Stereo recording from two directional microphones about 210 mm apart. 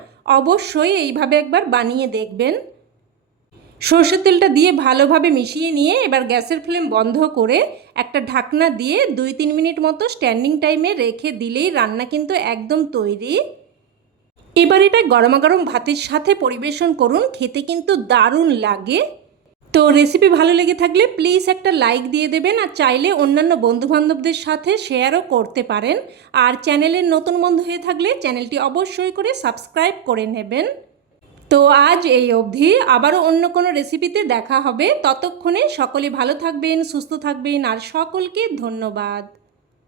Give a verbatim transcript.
অবশ্যই এইভাবে একবার বানিয়ে দেখবেন। সরষের তেলটা দিয়ে ভালোভাবে মিশিয়ে নিয়ে এবার গ্যাসের ফ্লেম বন্ধ করে একটা ঢাকনা দিয়ে দুই তিন মিনিট মতো স্ট্যান্ডিং টাইমে রেখে দিলেই রান্না কিন্তু একদম তৈরি। এবার এটা গরমা গরম ভাতের সাথে পরিবেশন করুন, খেতে কিন্তু দারুণ লাগে। তো রেসিপি ভালো লেগে থাকলে প্লিজ একটা লাইক দিয়ে দেবেন, আর চাইলে অন্যান্য বন্ধুবান্ধবদের সাথে শেয়ারও করতে পারেন। আর চ্যানেলের নতুন বন্ধু হয়ে থাকলে চ্যানেলটি অবশ্যই করে সাবস্ক্রাইব করে নেবেন। তো আজ এই অবধি, আবারও অন্য কোনো রেসিপিতে দেখা হবে। ততক্ষণে সকলে ভালো থাকবেন, সুস্থ থাকবেন, আর সকলকে ধন্যবাদ।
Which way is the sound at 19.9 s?
50° right (ahead or behind).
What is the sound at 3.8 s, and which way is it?
A woman's voice, 50° right (ahead or behind).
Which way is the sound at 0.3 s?
50° right (ahead or behind).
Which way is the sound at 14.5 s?
55° right (ahead or behind).